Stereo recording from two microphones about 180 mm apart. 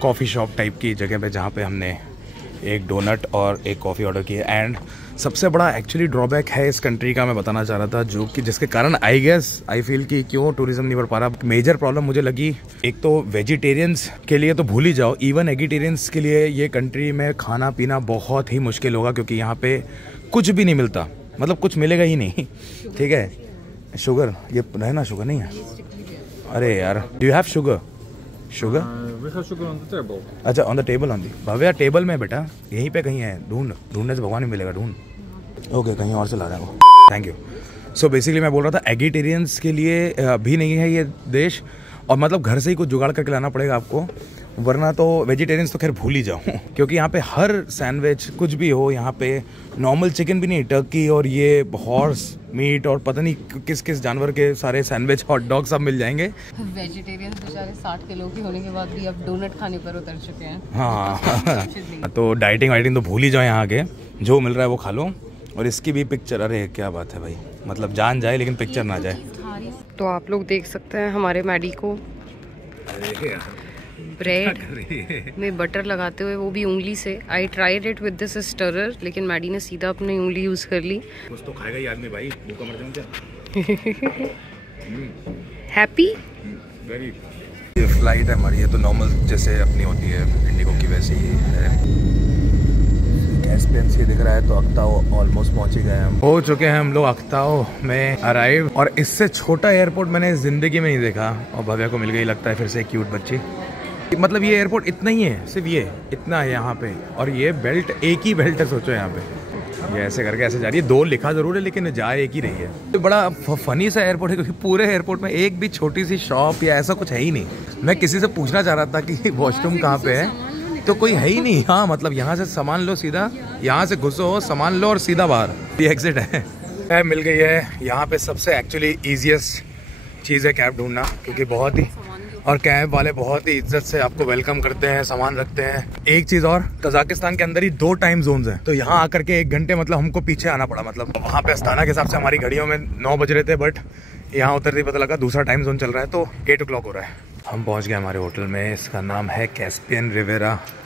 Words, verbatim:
Coffee shop type की जगह पे जहाँ पे हमने एक डोनट और एक कॉफ़ी ऑर्डर की। एंड सबसे बड़ा एक्चुअली ड्रॉबैक है इस कंट्री का, मैं बताना चाह रहा था, जो कि जिसके कारण आई गेस आई फील कि क्यों टूरिज्म नहीं बढ़ पा रहा। मेजर प्रॉब्लम मुझे लगी, एक तो वेजिटेरियंस के लिए तो भूल ही जाओ, इवन एगिटेरियंस के लिए ये कंट्री में खाना पीना बहुत ही मुश्किल होगा, क्योंकि यहाँ पे कुछ भी नहीं मिलता, मतलब कुछ मिलेगा ही नहीं। ठीक है, शुगर ये है ना, शुगर नहीं है? अरे यार, do you have sugar? Sugar on the table. अच्छा, on the table on the Bhavya, table में बेटा, यहीं पे कहीं है, ढूंढ, ढूंढने से भगवान ही मिलेगा, ढूंढ। ओके, कहीं और से ला रहा है वो, थैंक यू। सो बेसिकली मैं बोल रहा था एगिटेरियंस के लिए भी नहीं है ये देश, और मतलब घर से ही कुछ जुगाड़ करके लाना पड़ेगा आपको, वरना तो वेजिटेरियंस तो खैर भूल ही जाओ, क्योंकि यहाँ पे हर सैंडविच कुछ भी हो, यहाँ पे नॉर्मल चिकन भी नहीं, टर्की और ये हॉर्स मीट और पता नहीं किस किस जानवर के सारे सैंडविच, हॉट डॉग सब मिल जाएंगे। वेजिटेरियंस बेचारे साठ किलो के होने के बाद भी अब डोनट खाने पर उतर चुके हैं। हाँ तो डाइटिंग वाइटिंग तो भूल ही जाओ, यहाँ आके जो मिल रहा है वो खा लो। और इसकी भी पिक्चर, अरे क्या बात है भाई, मतलब जान जाए लेकिन पिक्चर ना जाए। तो आप लोग देख सकते हैं हमारे मैडी को ब्रेड में बटर लगाते हुए, वो भी उंगली से। I tried it with this stirrer, लेकिन मैडी ने सीधा अपनी उंगली यूज कर ली। कुछ तो खाएगा ही आदमी भाई, भूखा मर जाऊंगा। Happy very. ये फ्लाइट है हमारी, ये तो नॉर्मल जैसे अपनी होती है इंडिगो की वैसे ही है। कैस्पियन सी दिख रहा है, तो अक्ताओ ऑलमोस्ट पहुंच ही गए हम, हो चुके हैं हम लोग अक्ताओ में अराइव। और इससे छोटा एयरपोर्ट मैंने जिंदगी में नहीं देखा, और भव्या को मिल गई लगता है फिर से क्यूट बच्ची। मतलब ये एयरपोर्ट इतना ही है, सिर्फ ये इतना है यहाँ पे, और ये बेल्ट एक ही बेल्ट है, सोचो यहाँ पे ये ऐसे करके ऐसे जा रही है। दो लिखा जरूर है लेकिन जा एक ही रही है। तो बड़ा फनी सा एयरपोर्ट है, क्योंकि पूरे एयरपोर्ट में एक भी छोटी सी शॉप या ऐसा कुछ है ही नहीं। मैं किसी से पूछना चाह रहा था कि वॉशरूम कहाँ पे है, तो कोई है ही नहीं। हाँ मतलब यहाँ से सामान लो सीधा, यहाँ से घुसो सामान लो और सीधा बाहर, ये एग्जिट है। मिल गई है यहाँ पे सबसे एक्चुअली ईजिएस्ट चीज़ है कैब ढूंढना, क्योंकि बहुत ही, और कैब वाले बहुत ही इज्जत से आपको वेलकम करते हैं, सामान रखते हैं। एक चीज और, कजाकिस्तान के अंदर ही दो टाइम जोन्स हैं, तो यहाँ आकर के एक घंटे मतलब हमको पीछे आना पड़ा। मतलब वहाँ पे अस्ताना के हिसाब से हमारी घड़ियों में नौ बज रहे थे, बट यहाँ उतरते ही पता लगा दूसरा टाइम जोन चल रहा है, तो एट ओ क्लॉक हो रहा है। हम पहुँच गए हमारे होटल में, इसका नाम है कैस्पियन रिवेरा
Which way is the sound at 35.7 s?
35° left (ahead or behind).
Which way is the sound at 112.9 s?
20° right (ahead or behind).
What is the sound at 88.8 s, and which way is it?
A man's voice, centre (ahead or behind).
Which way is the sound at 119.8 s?
15° left (ahead or behind).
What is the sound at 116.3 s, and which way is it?
A man's voice, 20° left (ahead or behind).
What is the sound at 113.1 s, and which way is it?
Speech, centre (ahead or behind).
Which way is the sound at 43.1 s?
10° left (ahead or behind).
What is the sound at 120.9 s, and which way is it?
Speech, 25° left (ahead or behind).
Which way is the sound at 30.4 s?
15° left (ahead or behind).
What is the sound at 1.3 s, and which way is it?
Speech, centre (ahead or behind).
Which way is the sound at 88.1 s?
15° left (ahead or behind).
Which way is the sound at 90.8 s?
5° left (ahead or behind).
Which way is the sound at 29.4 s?
15° right (ahead or behind).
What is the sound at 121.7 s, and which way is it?
A man's voice, 15° left (ahead or behind).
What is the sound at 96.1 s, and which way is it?
A man's voice, 10° left (ahead or behind).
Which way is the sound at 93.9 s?
20° right (ahead or behind).